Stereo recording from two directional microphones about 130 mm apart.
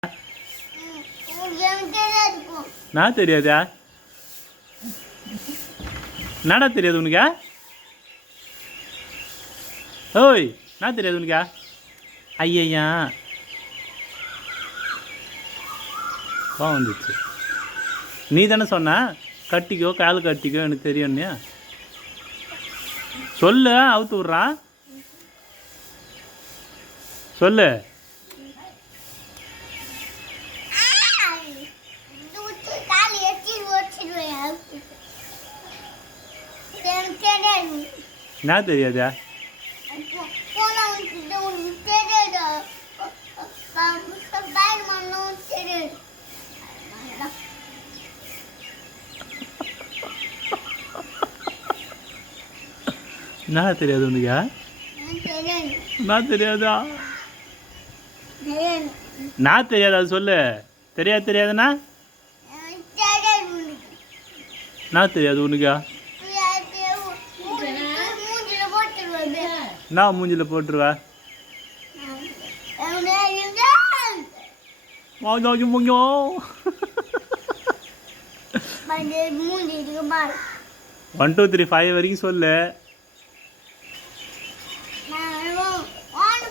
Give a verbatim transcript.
நான் தெரியாதா? என்னடா தெரியாது உனக்கு? ஓய் நான் தெரியாது உனக்கு? ஐயா வா வந்துச்சு. நீ தானே சொன்ன கட்டிக்கோ கால் கட்டிக்கோ எனக்கு தெரியும்னு. சொல்லு அவுத்து விட்றா சொல்லு. என்ன தெரியாதா? என்ன தெரியாது உனக்கு? நான் தெரியாதா? நான் தெரியாதா சொல்லு. தெரியாது தெரியாதுண்ணா நான் தெரியாது உனக்கு? நான் மூஞ்சில போட்டுருவேன். ஒன் டூ த்ரீ ஃபைவ் வரைக்கும் சொல்லு.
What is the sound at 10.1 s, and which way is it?
Speech, 15° left (ahead or behind).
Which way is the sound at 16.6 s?
20° left (ahead or behind).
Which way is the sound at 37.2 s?
15° left (ahead or behind).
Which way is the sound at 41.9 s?
15° left (ahead or behind).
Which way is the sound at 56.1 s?
15° left (ahead or behind).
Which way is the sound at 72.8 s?
10° left (ahead or behind).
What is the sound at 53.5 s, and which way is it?
Speech, 15° left (ahead or behind).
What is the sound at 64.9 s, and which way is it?
Speech, 15° left (ahead or behind).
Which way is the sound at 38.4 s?
20° left (ahead or behind).